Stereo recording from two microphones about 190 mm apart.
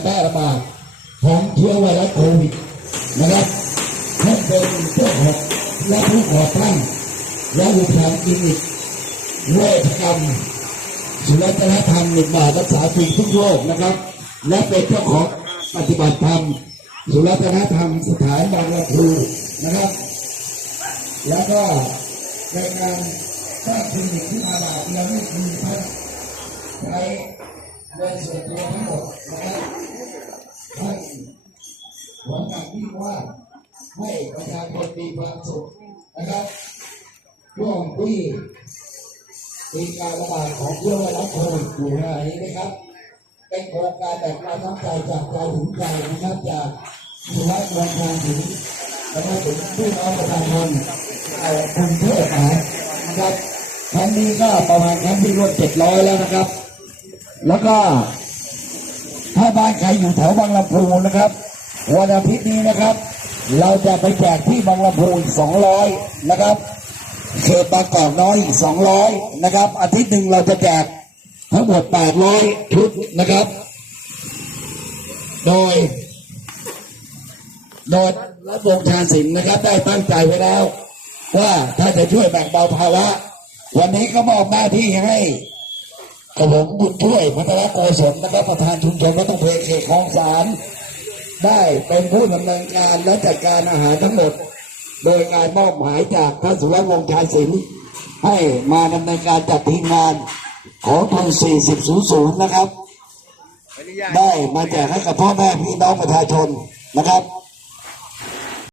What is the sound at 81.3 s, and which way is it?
A man's voice, 40° right (ahead or behind).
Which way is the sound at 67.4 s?
15° right (ahead or behind).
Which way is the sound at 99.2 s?
25° right (ahead or behind).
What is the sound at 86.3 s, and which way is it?
A man's voice, 45° right (ahead or behind).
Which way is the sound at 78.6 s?
45° right (ahead or behind).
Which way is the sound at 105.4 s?
15° right (ahead or behind).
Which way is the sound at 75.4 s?
40° right (ahead or behind).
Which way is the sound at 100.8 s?
10° right (ahead or behind).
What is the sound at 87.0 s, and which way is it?
A man's voice, 50° right (ahead or behind).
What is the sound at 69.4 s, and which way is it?
Speech, 15° right (ahead or behind).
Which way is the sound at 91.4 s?
55° right (ahead or behind).